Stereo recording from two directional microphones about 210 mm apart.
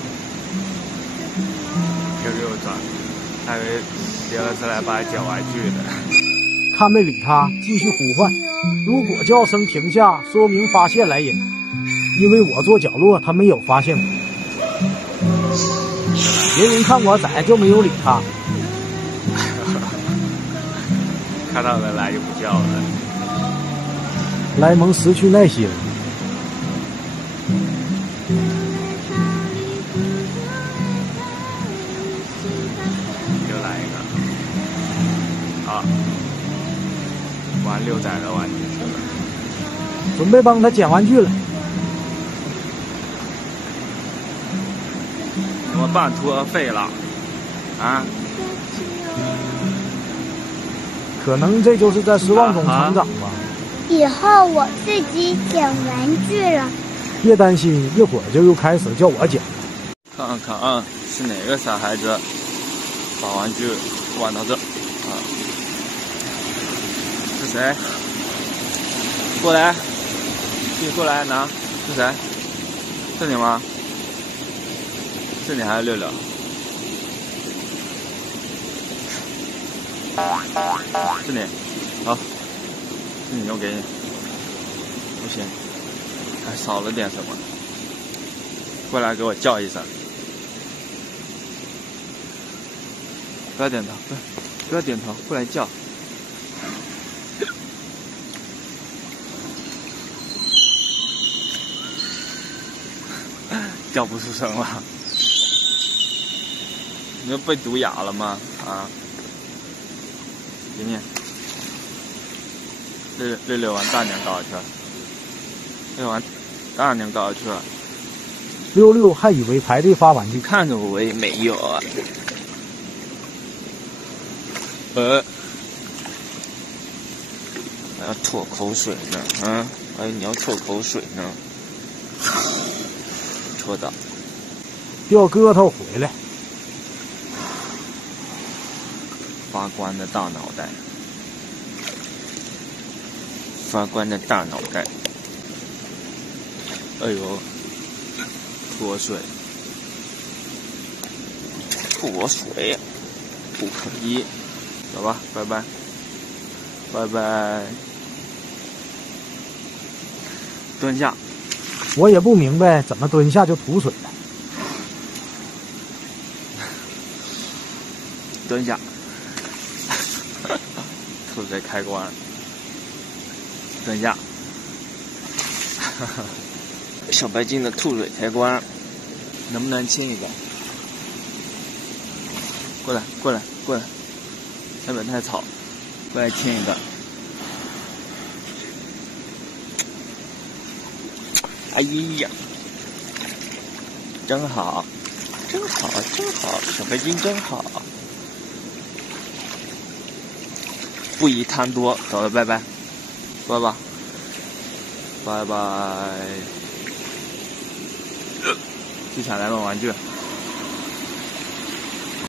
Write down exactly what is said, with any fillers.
Q Q 转，还以为第二次来把他捡回去的。看没理他，继续呼唤。如果叫声停下，说明发现来人，因为我坐角落，他没有发现我。别人看我窄就没有理他。看到人来就不叫了。莱蒙失去耐心。又来一个。啊。玩六仔的玩具去了。准备帮他捡玩具了。怎么半途而废了？啊？可能这就是在失望中成长吧。以后我自己捡玩具了。别担心，一会儿就又开始叫我捡。看看啊，是哪个傻孩子把玩具玩到这？啊，是谁？过来，你过来拿。是谁？是你吗？是你还是六六？是你，好，是你，我给你。不行，还少了点什么。过来给我叫一声。不要点头，不要，不要点头，过来叫。叫不出声了。你又被毒哑了吗？啊？给你，六六六往大娘搞去了，六往大娘搞去了。六六还以为排队发玩具，看着我也没有啊。呃，还要吐口水呢，嗯，还有你要吐口水呢，错的。掉个头回来。发光的大脑袋，发光的大脑袋。哎呦，脱水，脱水，不可以。走吧，拜拜，拜拜。蹲下。我也不明白怎么蹲下就吐水了。蹲下。吐水开关，蹲下。小白鲸的吐水开关，能不能亲一个？过来，过来，过来，那边太吵，过来亲一个。哎呀，真好，真好，真好，小白鲸真好。不宜贪多，走了，拜拜，拜拜，拜拜。去抢来买玩具。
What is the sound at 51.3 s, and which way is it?
Speech, centre (ahead or behind).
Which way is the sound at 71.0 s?
5° left (ahead or behind).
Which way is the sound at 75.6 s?
Centre (ahead or behind).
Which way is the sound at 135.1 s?
Centre (ahead or behind).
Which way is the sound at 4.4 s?
Centre (ahead or behind).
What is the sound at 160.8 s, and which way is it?
Speech, centre (ahead or behind).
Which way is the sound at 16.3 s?
Centre (ahead or behind).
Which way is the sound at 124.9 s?
Centre (ahead or behind).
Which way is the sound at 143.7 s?
5° right (ahead or behind).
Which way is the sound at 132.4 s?
30° right (ahead or behind).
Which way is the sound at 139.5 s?
Centre (ahead or behind).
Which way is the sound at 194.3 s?
10° left (ahead or behind).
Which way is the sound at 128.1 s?
5° right (ahead or behind).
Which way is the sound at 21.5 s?
Centre (ahead or behind).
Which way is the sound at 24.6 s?
Centre (ahead or behind).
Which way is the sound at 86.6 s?
Centre (ahead or behind).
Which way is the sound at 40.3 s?
Centre (ahead or behind).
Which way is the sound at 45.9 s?
5° right (ahead or behind).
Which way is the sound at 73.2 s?
Centre (ahead or behind).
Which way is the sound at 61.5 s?
Centre (ahead or behind).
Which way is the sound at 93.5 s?
Centre (ahead or behind).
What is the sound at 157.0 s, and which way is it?
Speech, centre (ahead or behind).